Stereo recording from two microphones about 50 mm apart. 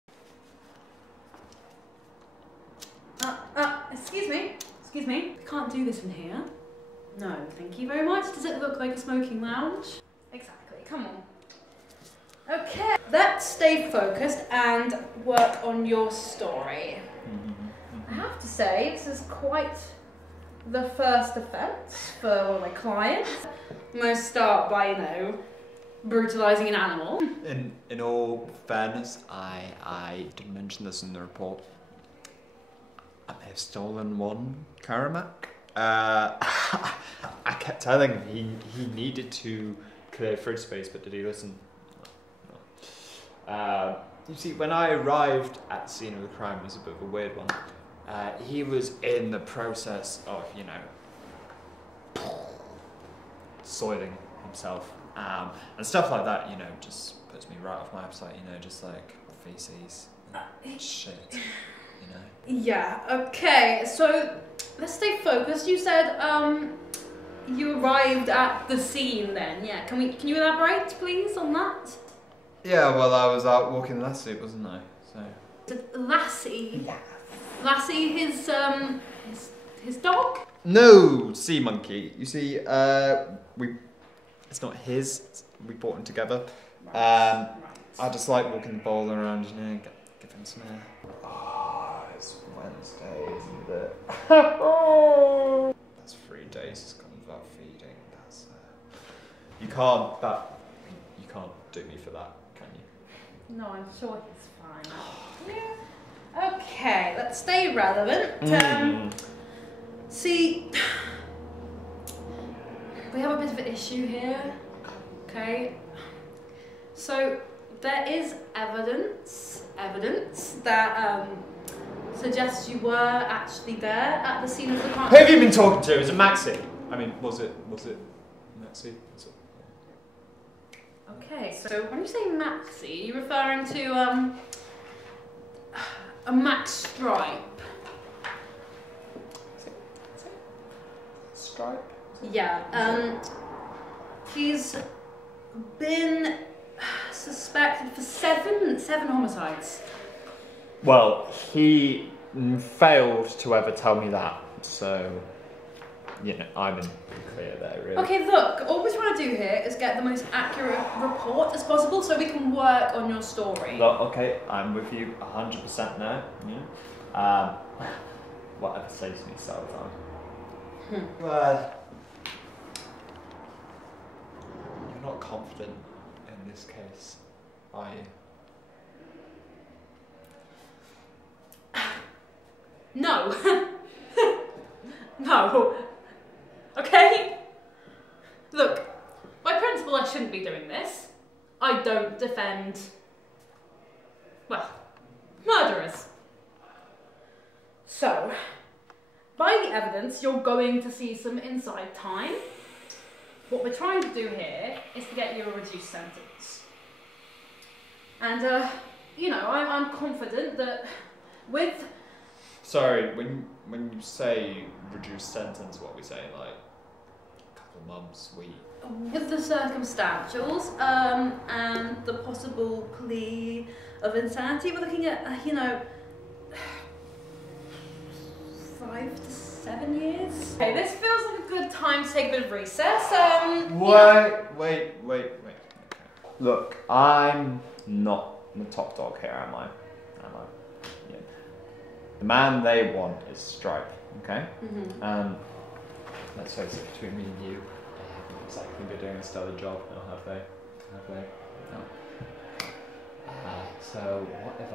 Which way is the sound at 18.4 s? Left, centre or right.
Right.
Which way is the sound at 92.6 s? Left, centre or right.
Left.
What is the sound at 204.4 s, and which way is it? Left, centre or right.
A woman's voice, centre.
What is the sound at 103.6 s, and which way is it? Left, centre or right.
A woman's voice, right.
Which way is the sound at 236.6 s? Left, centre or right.
Left.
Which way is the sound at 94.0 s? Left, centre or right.
Left.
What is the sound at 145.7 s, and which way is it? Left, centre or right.
Speech, centre.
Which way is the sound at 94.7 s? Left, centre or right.
Left.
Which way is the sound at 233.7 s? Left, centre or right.
Left.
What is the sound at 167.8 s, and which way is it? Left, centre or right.
Speech, left.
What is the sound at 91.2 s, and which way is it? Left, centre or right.
Choir, left.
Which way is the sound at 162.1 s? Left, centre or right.
Centre.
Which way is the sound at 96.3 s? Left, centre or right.
Centre.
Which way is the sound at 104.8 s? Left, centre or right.
Centre.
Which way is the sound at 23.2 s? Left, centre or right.
Centre.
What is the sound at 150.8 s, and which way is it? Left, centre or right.
A man's voice, left.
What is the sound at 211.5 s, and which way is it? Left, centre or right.
A woman's voice, right.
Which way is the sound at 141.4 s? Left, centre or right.
Left.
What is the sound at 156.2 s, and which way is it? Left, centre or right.
A man's voice, left.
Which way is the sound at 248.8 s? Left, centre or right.
Left.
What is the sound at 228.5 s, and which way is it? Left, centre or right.
A woman's voice, centre.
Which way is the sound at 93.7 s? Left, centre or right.
Left.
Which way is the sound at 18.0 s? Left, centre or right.
Right.